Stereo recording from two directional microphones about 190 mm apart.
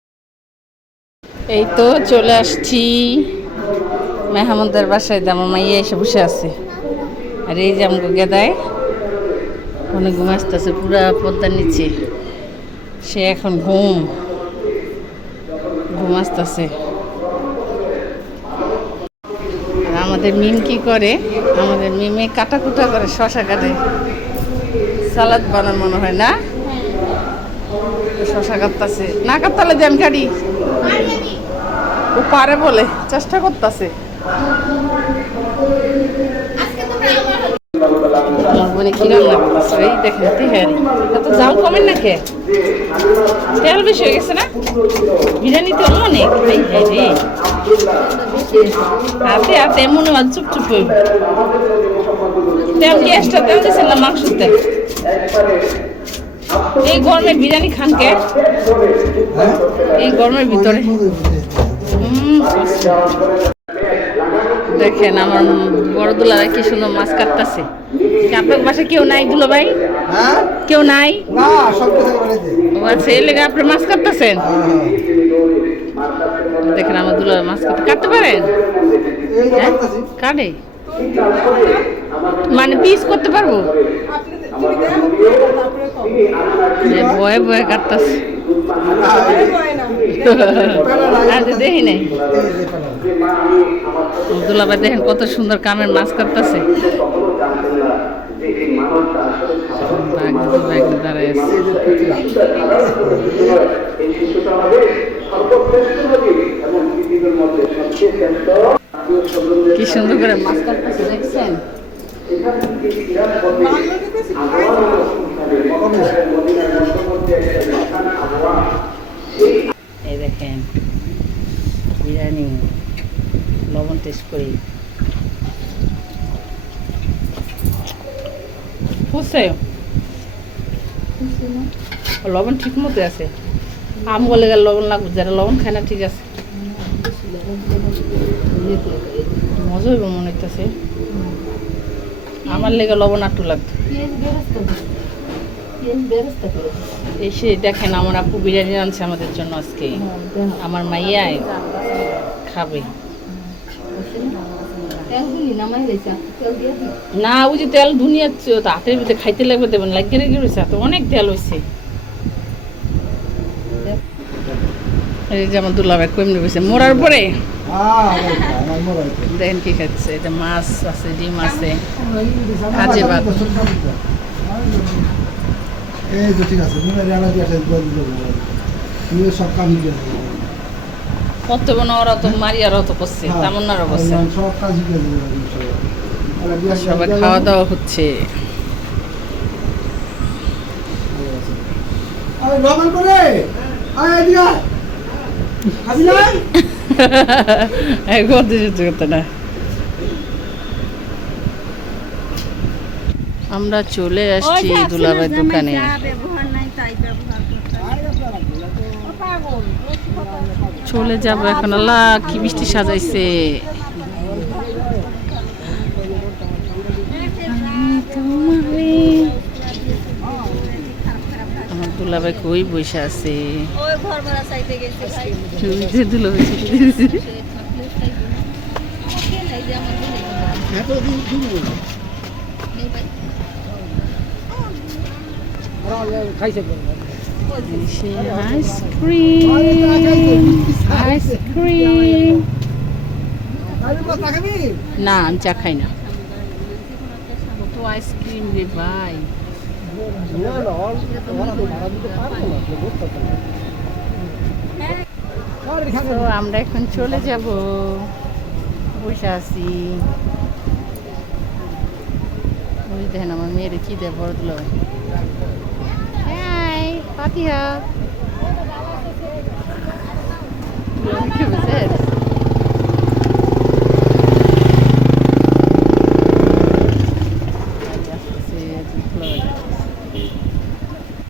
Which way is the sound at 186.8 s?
5° right (ahead or behind).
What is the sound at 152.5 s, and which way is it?
Speech, centre (ahead or behind).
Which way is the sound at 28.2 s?
Centre (ahead or behind).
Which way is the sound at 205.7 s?
55° right (ahead or behind).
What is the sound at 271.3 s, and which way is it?
Speech, centre (ahead or behind).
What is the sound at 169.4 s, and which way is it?
Speech, centre (ahead or behind).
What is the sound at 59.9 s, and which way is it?
A woman's voice, 5° right (ahead or behind).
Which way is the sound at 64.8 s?
5° right (ahead or behind).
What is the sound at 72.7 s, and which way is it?
A woman's voice, 5° right (ahead or behind).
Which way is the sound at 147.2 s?
Centre (ahead or behind).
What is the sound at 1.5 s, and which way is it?
A man's voice, 10° right (ahead or behind).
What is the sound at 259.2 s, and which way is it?
Speech, 15° right (ahead or behind).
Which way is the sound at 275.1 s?
Centre (ahead or behind).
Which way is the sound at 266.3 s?
Centre (ahead or behind).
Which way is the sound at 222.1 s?
Centre (ahead or behind).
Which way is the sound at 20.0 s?
Centre (ahead or behind).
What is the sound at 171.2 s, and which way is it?
Speech, centre (ahead or behind).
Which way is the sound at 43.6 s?
Centre (ahead or behind).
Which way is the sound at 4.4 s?
10° right (ahead or behind).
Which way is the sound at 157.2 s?
Centre (ahead or behind).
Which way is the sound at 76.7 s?
Centre (ahead or behind).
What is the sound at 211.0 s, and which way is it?
Speech, 10° right (ahead or behind).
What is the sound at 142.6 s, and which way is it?
Speech, 5° right (ahead or behind).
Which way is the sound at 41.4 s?
10° right (ahead or behind).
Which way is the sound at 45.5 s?
5° right (ahead or behind).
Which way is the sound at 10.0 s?
5° right (ahead or behind).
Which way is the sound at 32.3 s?
Centre (ahead or behind).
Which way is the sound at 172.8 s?
Centre (ahead or behind).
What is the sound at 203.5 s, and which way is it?
A woman's voice, centre (ahead or behind).